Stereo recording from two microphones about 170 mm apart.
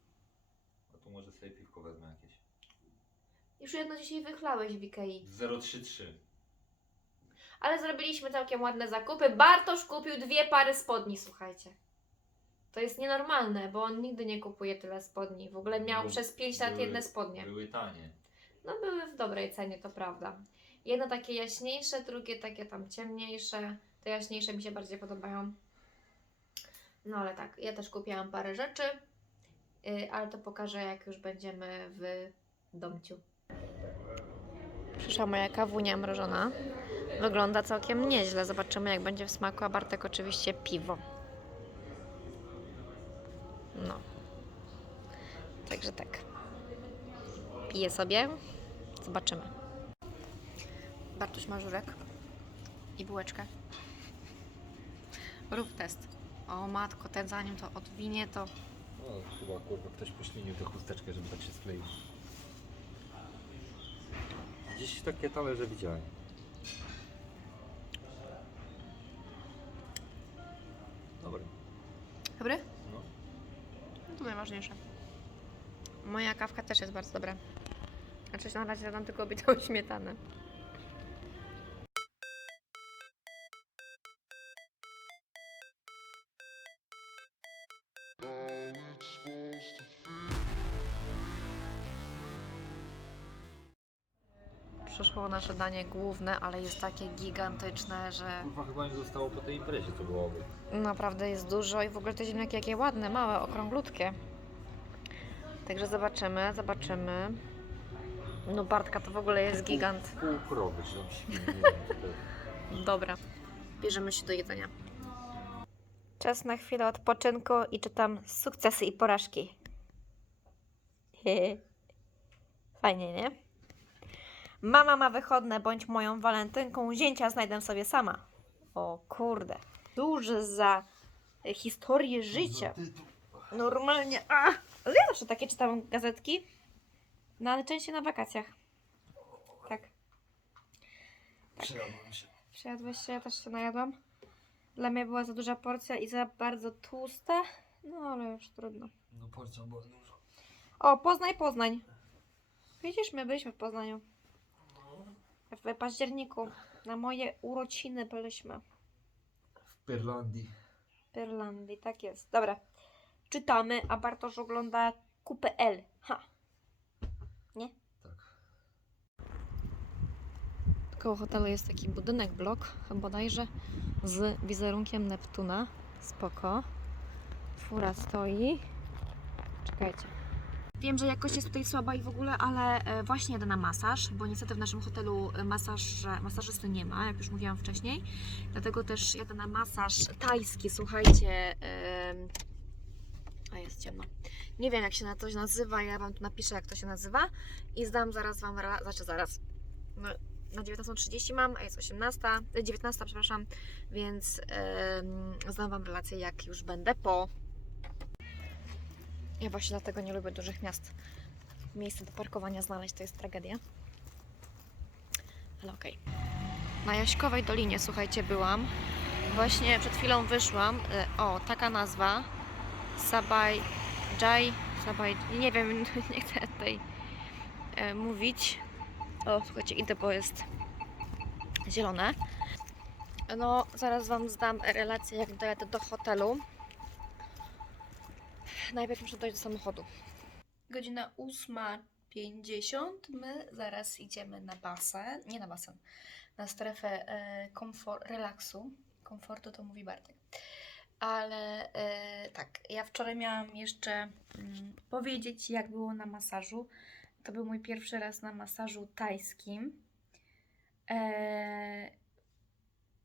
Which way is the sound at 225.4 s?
5° right (ahead or behind).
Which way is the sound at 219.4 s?
Centre (ahead or behind).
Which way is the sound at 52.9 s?
Centre (ahead or behind).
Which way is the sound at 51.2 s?
25° right (ahead or behind).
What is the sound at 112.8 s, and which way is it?
Speech, centre (ahead or behind).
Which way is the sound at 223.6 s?
55° right (ahead or behind).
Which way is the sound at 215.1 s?
5° right (ahead or behind).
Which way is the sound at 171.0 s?
20° right (ahead or behind).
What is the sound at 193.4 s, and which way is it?
Speech, centre (ahead or behind).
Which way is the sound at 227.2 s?
5° right (ahead or behind).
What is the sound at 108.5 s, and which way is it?
Speech, 10° right (ahead or behind).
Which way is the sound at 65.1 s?
5° right (ahead or behind).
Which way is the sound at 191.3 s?
Centre (ahead or behind).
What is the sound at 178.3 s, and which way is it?
Speech, 20° right (ahead or behind).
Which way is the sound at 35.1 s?
5° right (ahead or behind).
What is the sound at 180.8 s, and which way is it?
Speech, 5° right (ahead or behind).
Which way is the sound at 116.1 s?
15° right (ahead or behind).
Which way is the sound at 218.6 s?
90° right.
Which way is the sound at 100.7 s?
Centre (ahead or behind).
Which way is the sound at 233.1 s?
Centre (ahead or behind).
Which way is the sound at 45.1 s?
5° right (ahead or behind).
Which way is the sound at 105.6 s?
5° right (ahead or behind).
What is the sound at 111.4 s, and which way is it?
Speech, 5° right (ahead or behind).